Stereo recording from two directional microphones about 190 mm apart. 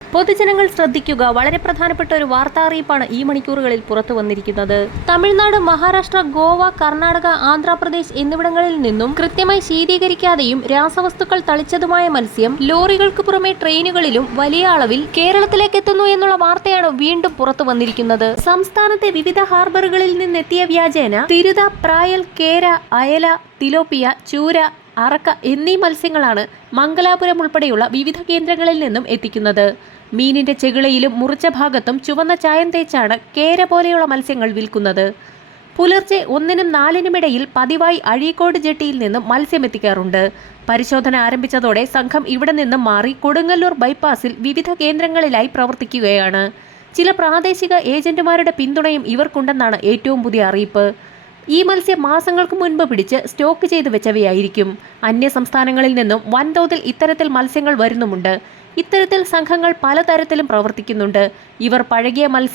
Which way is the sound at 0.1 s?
25° right (ahead or behind).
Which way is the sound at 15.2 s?
35° right (ahead or behind).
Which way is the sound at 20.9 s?
35° right (ahead or behind).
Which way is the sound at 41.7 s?
35° right (ahead or behind).